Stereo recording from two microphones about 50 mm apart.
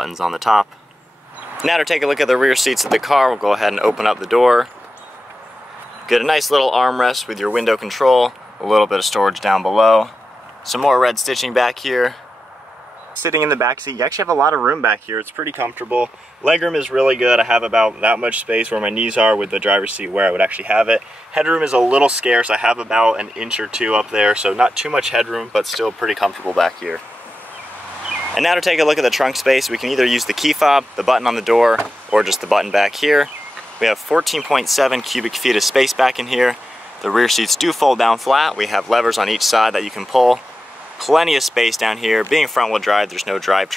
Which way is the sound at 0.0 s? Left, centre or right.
Centre.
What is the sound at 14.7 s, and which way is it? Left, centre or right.
Speech, right.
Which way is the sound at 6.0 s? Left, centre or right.
Centre.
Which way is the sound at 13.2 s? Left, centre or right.
Right.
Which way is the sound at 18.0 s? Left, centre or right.
Right.